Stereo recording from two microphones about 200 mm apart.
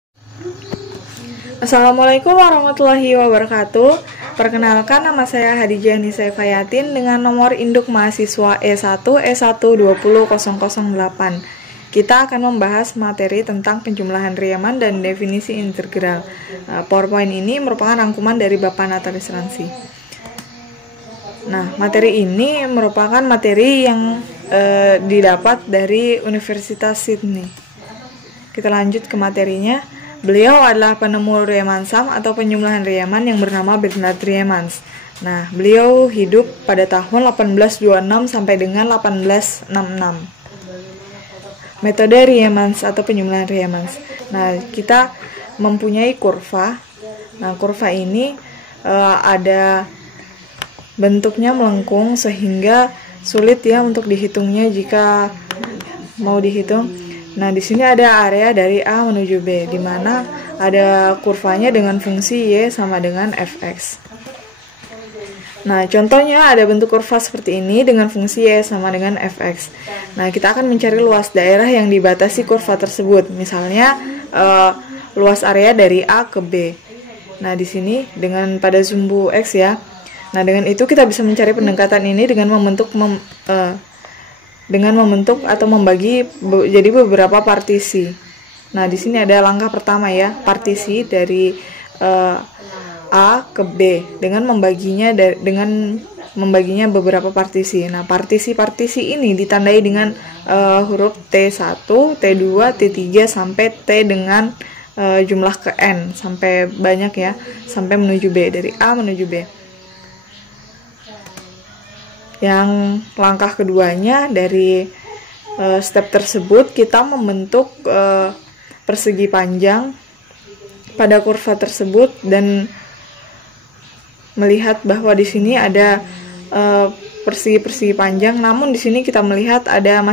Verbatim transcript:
Assalamualaikum warahmatullahi wabarakatuh. Perkenalkan, nama saya Hadijah Nisa Fayatin dengan nomor induk mahasiswa E satu E satu dua nol nol nol delapan. Kita akan membahas materi tentang penjumlahan Riemann dan definisi integral. PowerPoint ini merupakan rangkuman dari Bapak Natalis Ransi. Nah, materi ini merupakan materi yang eh, didapat dari Universitas Sydney. Kita lanjut ke materinya. Beliau adalah penemu Riemann sum atau penjumlahan Riemann yang bernama Bernard Riemann. Nah, beliau hidup pada tahun delapan belas dua puluh enam sampai dengan delapan belas enam puluh enam. Metode Riemann atau penjumlahan Riemann. Nah, kita mempunyai kurva. Nah, kurva ini uh, ada bentuknya melengkung sehingga sulit ya untuk dihitungnya jika mau dihitung. Nah, di sini ada area dari A menuju B, di mana ada kurvanya dengan fungsi Y sama dengan f(x). Nah, contohnya ada bentuk kurva seperti ini dengan fungsi Y sama dengan f(x). Nah, kita akan mencari luas daerah yang dibatasi kurva tersebut. Misalnya, uh, luas area dari A ke B. Nah, di sini dengan pada sumbu X ya. Nah, dengan itu kita bisa mencari pendekatan ini dengan membentuk mem, uh, dengan membentuk atau membagi be, jadi beberapa partisi. Nah, di sini ada langkah pertama ya, partisi dari uh, A ke B dengan membaginya da, dengan membaginya beberapa partisi. Nah, partisi-partisi ini ditandai dengan uh, huruf T satu, T dua, T tiga sampai T dengan uh, jumlah ke N sampai banyak ya, sampai menuju B, dari A menuju B. Yang langkah keduanya dari uh, step tersebut kita membentuk uh, persegi panjang pada kurva tersebut dan melihat bahwa di sini ada persegi-persegi uh, panjang, namun di sini kita melihat ada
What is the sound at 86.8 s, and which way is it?
Speech, 45° left (ahead or behind).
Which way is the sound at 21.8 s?
45° left (ahead or behind).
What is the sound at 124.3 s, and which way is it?
Speech, 45° left (ahead or behind).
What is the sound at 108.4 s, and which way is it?
Speech, 45° left (ahead or behind).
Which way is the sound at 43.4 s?
45° left (ahead or behind).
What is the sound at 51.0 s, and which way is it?
Speech, 45° left (ahead or behind).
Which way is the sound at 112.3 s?
45° left (ahead or behind).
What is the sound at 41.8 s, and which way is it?
A woman's voice, 45° left (ahead or behind).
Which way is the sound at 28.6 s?
45° left (ahead or behind).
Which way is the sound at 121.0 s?
45° left (ahead or behind).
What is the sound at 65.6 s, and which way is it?
Speech, 45° left (ahead or behind).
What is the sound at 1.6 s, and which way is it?
A woman's voice, 45° left (ahead or behind).